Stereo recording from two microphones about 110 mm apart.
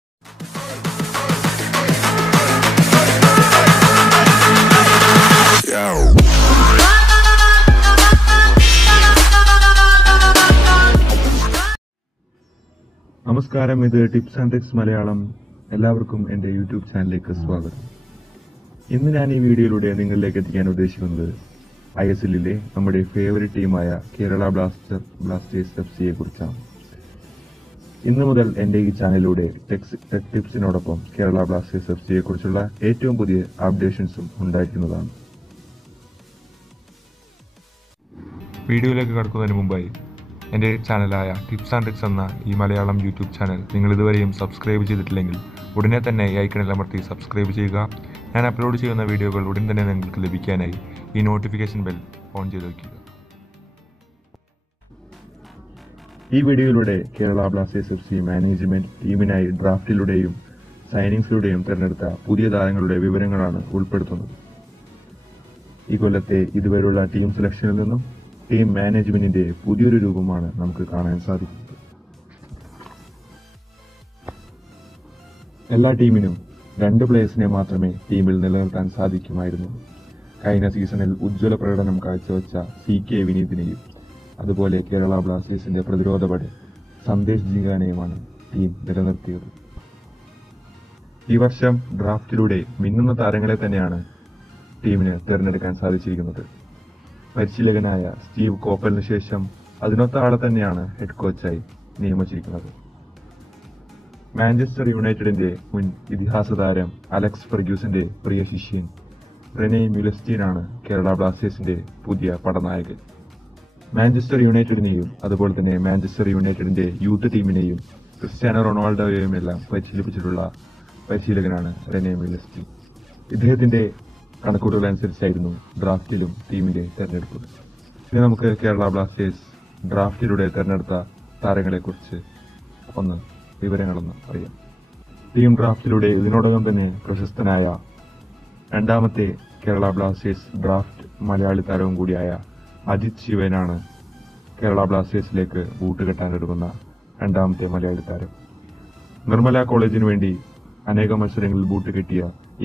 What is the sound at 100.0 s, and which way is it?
Speech, centre (ahead or behind).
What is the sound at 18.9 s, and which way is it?
A man's voice, 5° right (ahead or behind).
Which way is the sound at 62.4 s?
5° left (ahead or behind).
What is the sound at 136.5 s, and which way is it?
Speech, 35° left (ahead or behind).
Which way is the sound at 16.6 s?
5° left (ahead or behind).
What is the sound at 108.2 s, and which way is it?
Speech, 25° left (ahead or behind).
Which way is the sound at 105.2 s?
20° left (ahead or behind).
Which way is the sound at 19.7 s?
25° right (ahead or behind).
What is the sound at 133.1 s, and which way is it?
Music, 20° left (ahead or behind).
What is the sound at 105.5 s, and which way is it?
Speech, 5° right (ahead or behind).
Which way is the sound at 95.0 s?
30° left (ahead or behind).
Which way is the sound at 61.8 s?
15° left (ahead or behind).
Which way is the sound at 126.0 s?
35° left (ahead or behind).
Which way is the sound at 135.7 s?
20° left (ahead or behind).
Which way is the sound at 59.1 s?
10° right (ahead or behind).